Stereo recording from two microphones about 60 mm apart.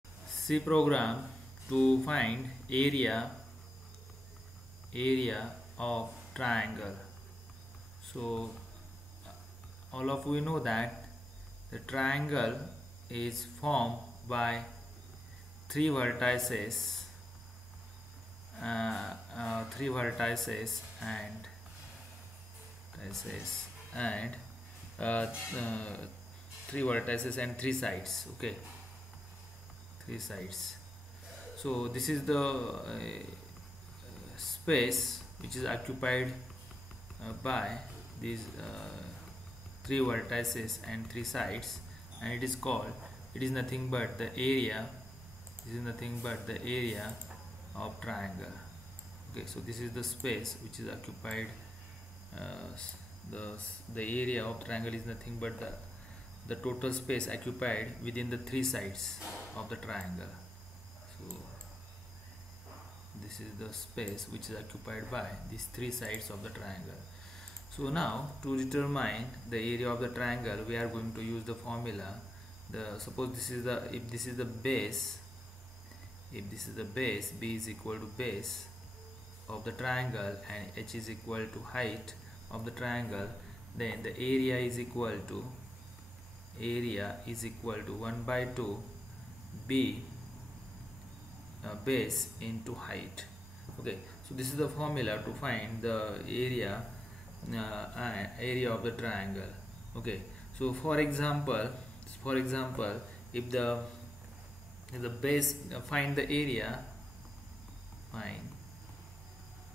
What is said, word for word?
C program to find area area of triangle. So all of we know that the triangle is formed by three vertices uh, uh, three vertices and vertices and uh, uh, three vertices and three sides. Okay, three sides. So this is the uh, space which is occupied uh, by these uh, three vertices and three sides, and it is called, it is nothing but the area, this is nothing but the area of triangle. Okay, so this is the space which is occupied, uh, the the area of triangle is nothing but the the total space occupied within the three sides of the triangle. So this is the space which is occupied by these three sides of the triangle. So now to determine the area of the triangle, we are going to use the formula. The suppose this is the if this is the base, if this is the base, B is equal to base of the triangle and H is equal to height of the triangle, then the area is equal to area is equal to one by two B uh, base into height. Okay, so this is the formula to find the area uh, area of the triangle. Okay, so for example for example if the if the base uh, find the area find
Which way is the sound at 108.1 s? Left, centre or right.
Centre.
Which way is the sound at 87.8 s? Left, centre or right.
Centre.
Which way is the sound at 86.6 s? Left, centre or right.
Centre.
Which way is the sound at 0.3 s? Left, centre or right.
Centre.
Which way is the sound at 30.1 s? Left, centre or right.
Centre.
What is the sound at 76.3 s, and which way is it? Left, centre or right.
Speech, centre.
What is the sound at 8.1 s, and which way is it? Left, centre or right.
Speech, centre.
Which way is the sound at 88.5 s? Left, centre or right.
Centre.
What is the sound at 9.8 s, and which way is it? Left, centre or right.
Speech, centre.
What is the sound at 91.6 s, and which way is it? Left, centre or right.
Speech, centre.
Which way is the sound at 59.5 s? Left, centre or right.
Centre.